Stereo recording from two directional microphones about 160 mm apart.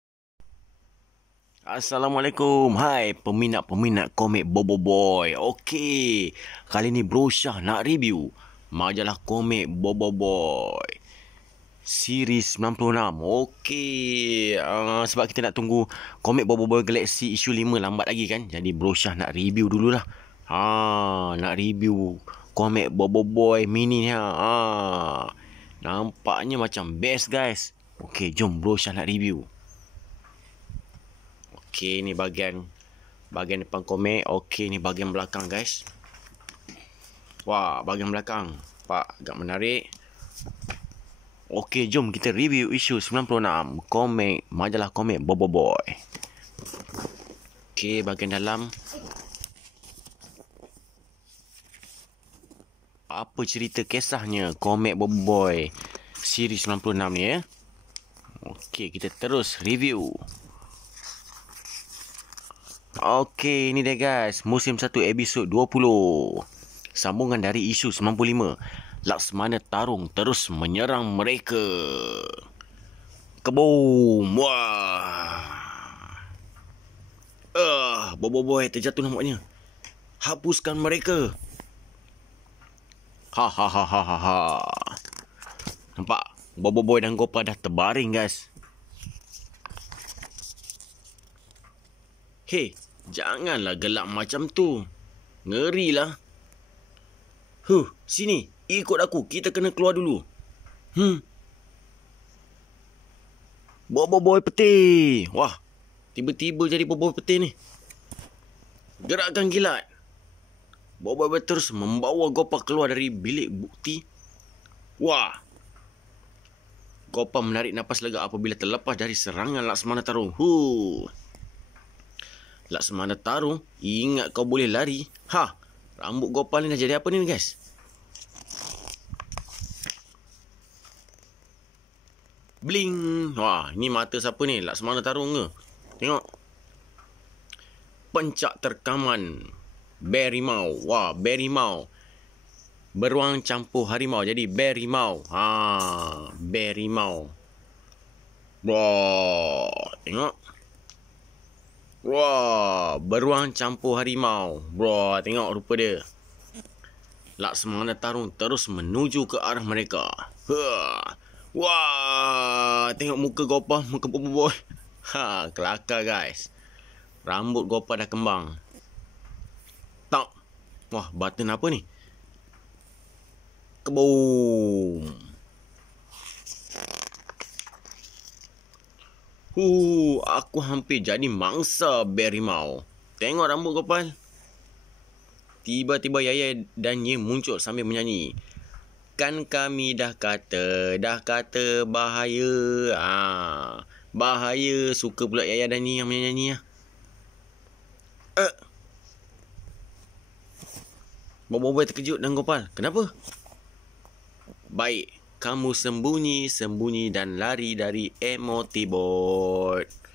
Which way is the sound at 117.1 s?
5° right (ahead or behind).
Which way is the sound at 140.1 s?
5° right (ahead or behind).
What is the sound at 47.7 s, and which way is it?
Speech, centre (ahead or behind).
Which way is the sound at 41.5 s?
Centre (ahead or behind).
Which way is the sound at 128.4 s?
20° right (ahead or behind).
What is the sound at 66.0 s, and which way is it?
Speech, 15° right (ahead or behind).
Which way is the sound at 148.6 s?
5° right (ahead or behind).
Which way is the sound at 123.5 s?
5° right (ahead or behind).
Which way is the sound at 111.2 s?
5° right (ahead or behind).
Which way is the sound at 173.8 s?
5° right (ahead or behind).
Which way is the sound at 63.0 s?
5° right (ahead or behind).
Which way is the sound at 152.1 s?
5° right (ahead or behind).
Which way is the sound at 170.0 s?
10° right (ahead or behind).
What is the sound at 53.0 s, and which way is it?
Speech, 5° left (ahead or behind).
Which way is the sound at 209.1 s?
30° left (ahead or behind).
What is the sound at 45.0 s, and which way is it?
Speech, 5° left (ahead or behind).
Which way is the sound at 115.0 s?
5° right (ahead or behind).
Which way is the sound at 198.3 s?
5° right (ahead or behind).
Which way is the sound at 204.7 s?
10° right (ahead or behind).